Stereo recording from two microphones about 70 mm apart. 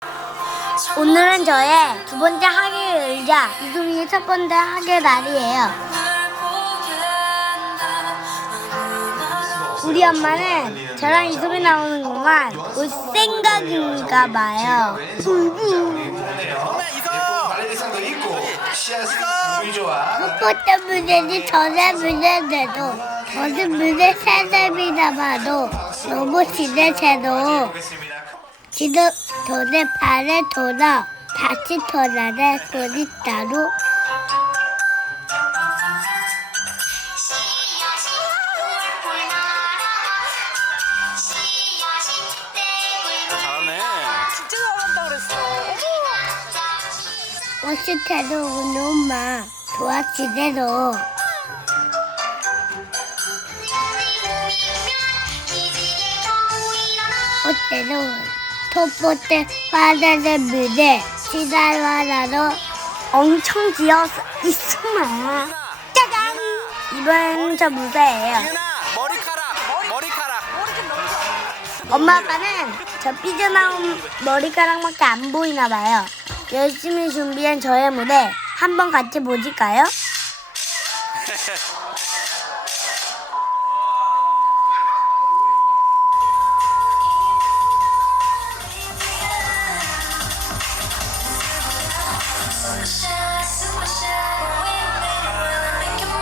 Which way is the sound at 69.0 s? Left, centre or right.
Right.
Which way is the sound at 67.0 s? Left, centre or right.
Centre.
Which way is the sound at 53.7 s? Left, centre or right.
Centre.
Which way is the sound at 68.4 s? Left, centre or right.
Right.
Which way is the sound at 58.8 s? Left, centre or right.
Centre.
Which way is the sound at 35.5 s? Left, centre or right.
Centre.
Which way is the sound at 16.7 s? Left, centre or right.
Right.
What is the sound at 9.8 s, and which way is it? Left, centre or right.
A woman's voice, centre.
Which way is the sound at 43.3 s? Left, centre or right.
Centre.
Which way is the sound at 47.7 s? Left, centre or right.
Centre.